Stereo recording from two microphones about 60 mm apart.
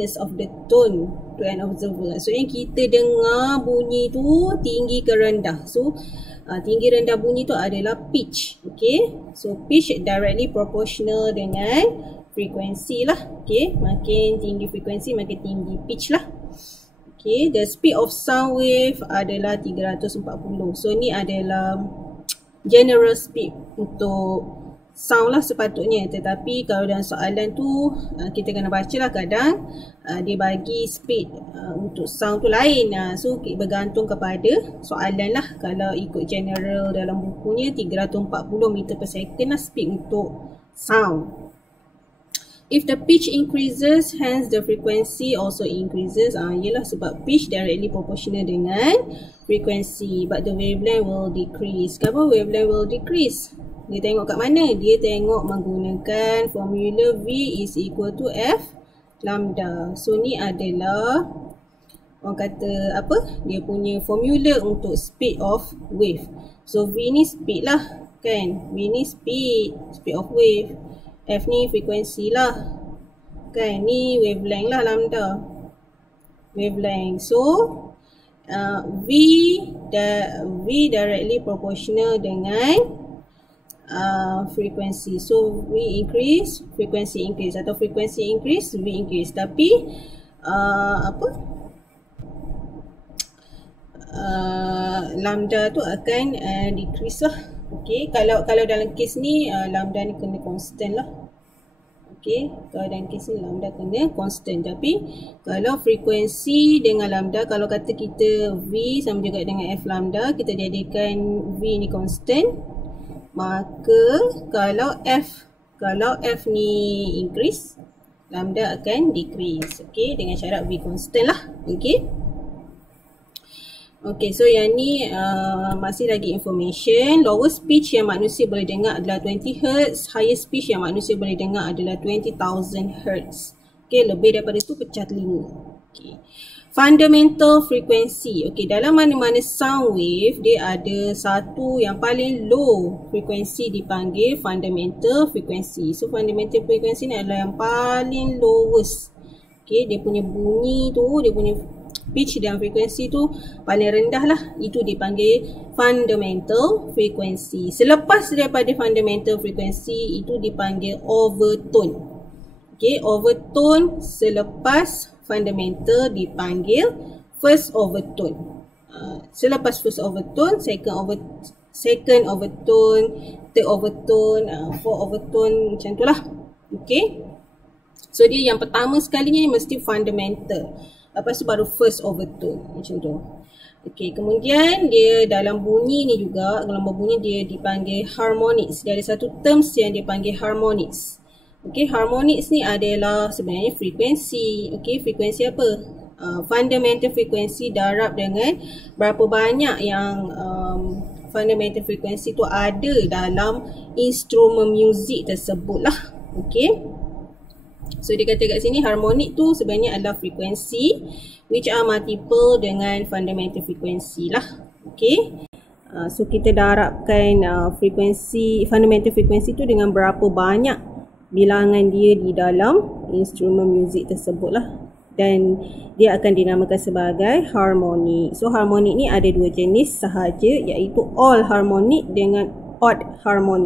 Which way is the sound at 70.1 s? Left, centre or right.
Centre.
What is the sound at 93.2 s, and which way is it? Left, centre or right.
Tick-tock, centre.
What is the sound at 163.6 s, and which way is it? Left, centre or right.
A woman's voice, centre.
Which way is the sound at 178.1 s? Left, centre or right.
Centre.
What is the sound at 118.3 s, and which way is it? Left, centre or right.
Speech, centre.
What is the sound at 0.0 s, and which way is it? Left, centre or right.
A woman's voice, centre.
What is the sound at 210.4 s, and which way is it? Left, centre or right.
A woman's voice, centre.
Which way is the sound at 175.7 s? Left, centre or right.
Centre.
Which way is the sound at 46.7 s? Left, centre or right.
Centre.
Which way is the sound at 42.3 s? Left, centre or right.
Centre.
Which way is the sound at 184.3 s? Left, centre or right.
Centre.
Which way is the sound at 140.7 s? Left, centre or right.
Centre.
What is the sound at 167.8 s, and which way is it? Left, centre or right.
A woman's voice, centre.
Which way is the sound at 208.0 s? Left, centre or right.
Centre.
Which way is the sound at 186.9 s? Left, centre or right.
Centre.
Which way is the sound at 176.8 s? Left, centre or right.
Centre.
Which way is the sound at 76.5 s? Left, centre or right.
Centre.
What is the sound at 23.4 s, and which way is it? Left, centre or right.
A woman's voice, centre.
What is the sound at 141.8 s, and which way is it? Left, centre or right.
A woman's voice, centre.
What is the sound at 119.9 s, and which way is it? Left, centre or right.
Speech, centre.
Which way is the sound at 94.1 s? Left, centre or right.
Centre.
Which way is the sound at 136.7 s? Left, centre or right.
Centre.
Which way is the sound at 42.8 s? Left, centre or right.
Centre.